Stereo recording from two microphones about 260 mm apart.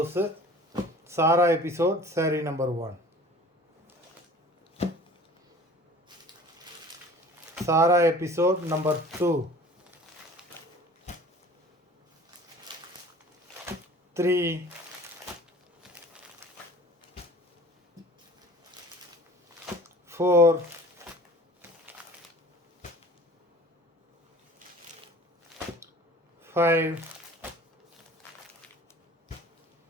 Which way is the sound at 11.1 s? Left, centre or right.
Left.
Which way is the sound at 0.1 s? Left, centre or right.
Centre.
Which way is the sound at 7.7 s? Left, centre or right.
Centre.